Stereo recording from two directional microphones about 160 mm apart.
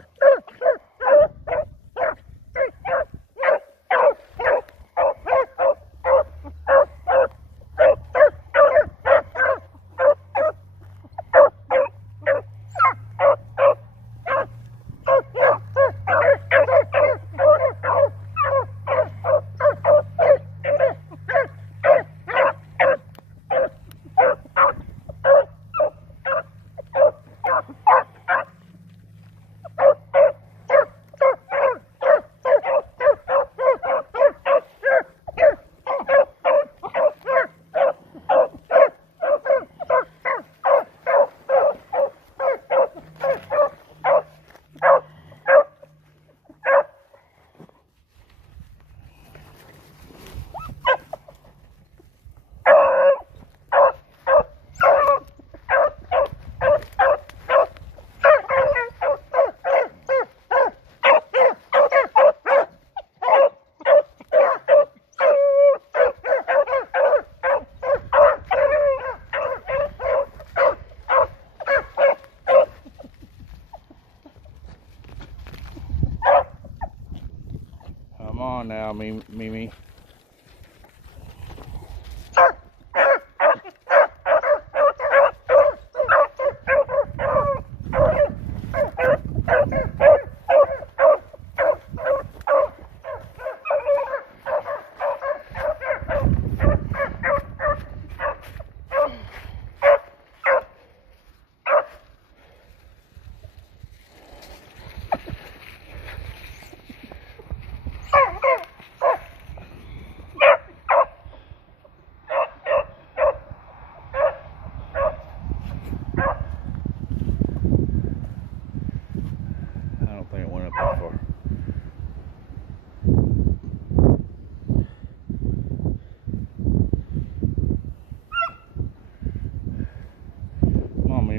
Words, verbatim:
Come on now, Mimi.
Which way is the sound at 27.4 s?
25° left (ahead or behind).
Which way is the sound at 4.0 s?
15° left (ahead or behind).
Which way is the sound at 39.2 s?
25° left (ahead or behind).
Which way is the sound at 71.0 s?
40° left (ahead or behind).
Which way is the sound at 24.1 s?
25° left (ahead or behind).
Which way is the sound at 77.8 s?
10° left (ahead or behind).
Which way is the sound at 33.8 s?
20° left (ahead or behind).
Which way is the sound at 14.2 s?
10° right (ahead or behind).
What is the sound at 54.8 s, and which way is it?
Dog, 15° left (ahead or behind).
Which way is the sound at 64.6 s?
40° left (ahead or behind).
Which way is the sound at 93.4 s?
5° left (ahead or behind).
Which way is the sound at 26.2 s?
30° left (ahead or behind).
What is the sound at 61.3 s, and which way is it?
Dog, 40° left (ahead or behind).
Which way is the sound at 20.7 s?
15° left (ahead or behind).